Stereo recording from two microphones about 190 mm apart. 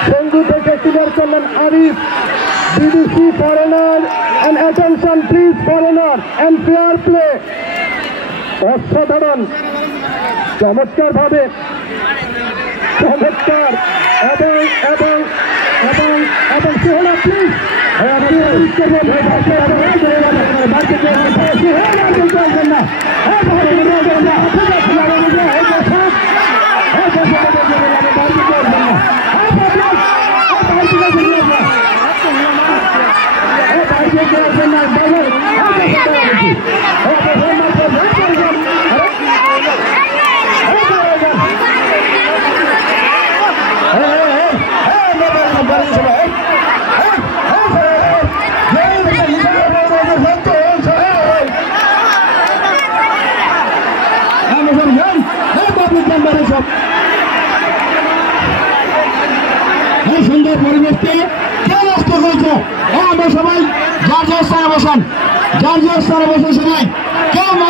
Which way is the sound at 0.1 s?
50° left (ahead or behind).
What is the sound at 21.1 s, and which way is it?
Run, 40° left (ahead or behind).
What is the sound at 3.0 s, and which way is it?
A man's voice, 40° left (ahead or behind).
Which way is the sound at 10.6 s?
50° left (ahead or behind).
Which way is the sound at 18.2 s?
65° left (ahead or behind).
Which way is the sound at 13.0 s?
50° left (ahead or behind).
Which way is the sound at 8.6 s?
50° left (ahead or behind).